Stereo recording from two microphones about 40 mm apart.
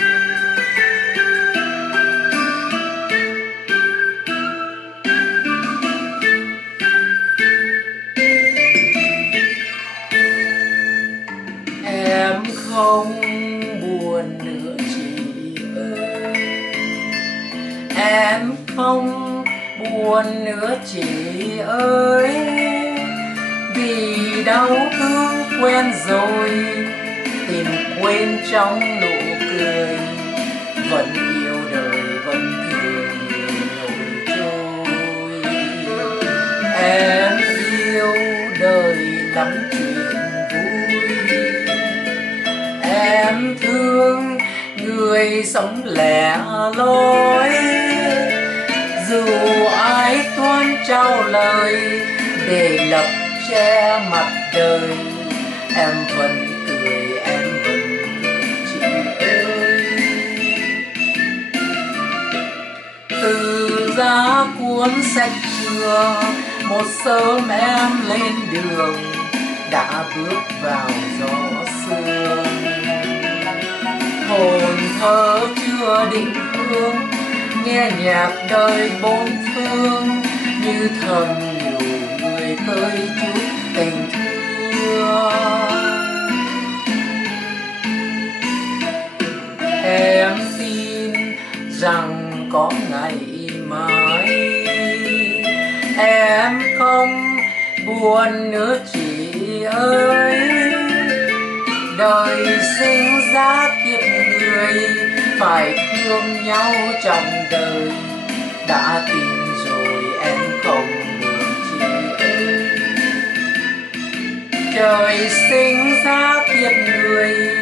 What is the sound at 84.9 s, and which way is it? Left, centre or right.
Music, centre.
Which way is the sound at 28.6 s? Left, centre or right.
Centre.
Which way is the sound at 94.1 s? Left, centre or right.
Centre.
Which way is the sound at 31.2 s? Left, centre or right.
Centre.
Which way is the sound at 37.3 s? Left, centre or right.
Centre.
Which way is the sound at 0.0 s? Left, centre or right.
Centre.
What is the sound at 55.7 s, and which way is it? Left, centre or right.
Music, centre.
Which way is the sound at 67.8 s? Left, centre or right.
Centre.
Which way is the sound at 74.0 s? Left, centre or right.
Centre.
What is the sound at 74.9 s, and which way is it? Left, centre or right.
Music, centre.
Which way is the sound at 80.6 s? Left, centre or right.
Centre.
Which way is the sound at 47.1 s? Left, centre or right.
Centre.